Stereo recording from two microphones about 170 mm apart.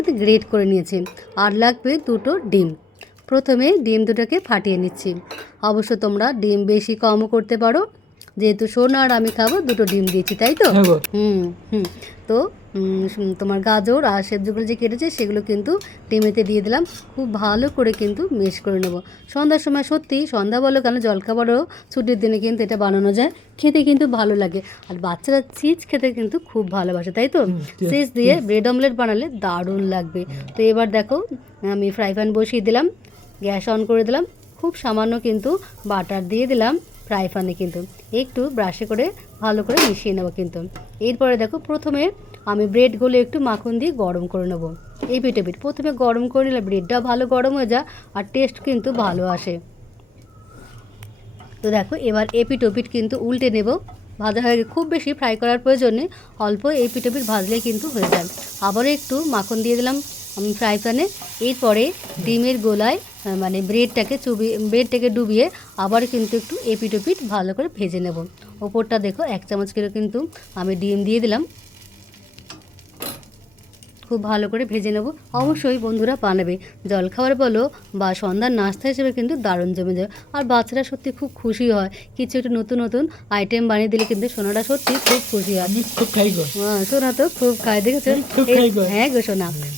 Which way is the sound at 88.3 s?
40° right (ahead or behind).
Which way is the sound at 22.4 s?
20° left (ahead or behind).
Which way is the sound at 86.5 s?
10° right (ahead or behind).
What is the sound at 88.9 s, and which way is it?
Speech, 5° left (ahead or behind).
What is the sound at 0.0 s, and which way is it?
A woman's voice, 15° left (ahead or behind).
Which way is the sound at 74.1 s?
5° left (ahead or behind).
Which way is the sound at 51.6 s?
10° left (ahead or behind).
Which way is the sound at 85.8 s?
40° right (ahead or behind).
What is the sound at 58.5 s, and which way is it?
Sizzle, 5° left (ahead or behind).